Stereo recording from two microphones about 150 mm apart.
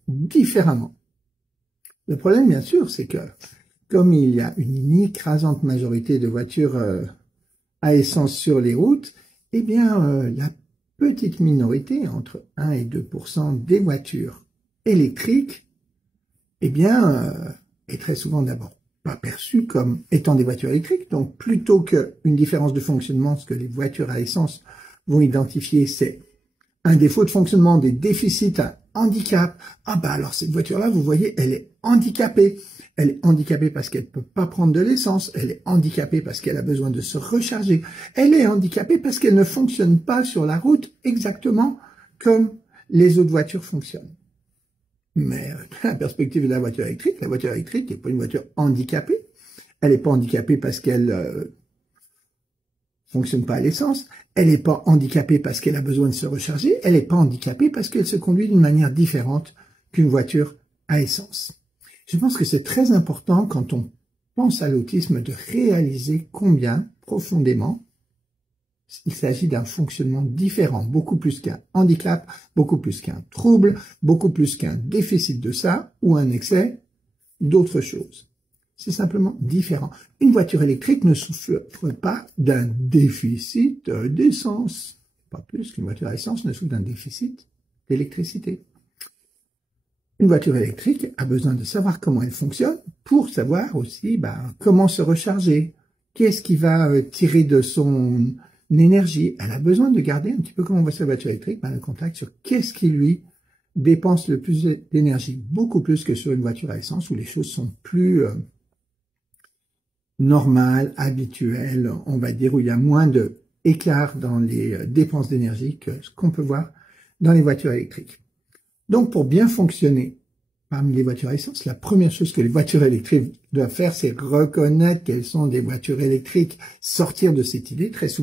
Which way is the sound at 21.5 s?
Centre (ahead or behind).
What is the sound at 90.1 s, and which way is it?
Speech, centre (ahead or behind).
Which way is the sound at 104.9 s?
Centre (ahead or behind).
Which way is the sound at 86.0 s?
Centre (ahead or behind).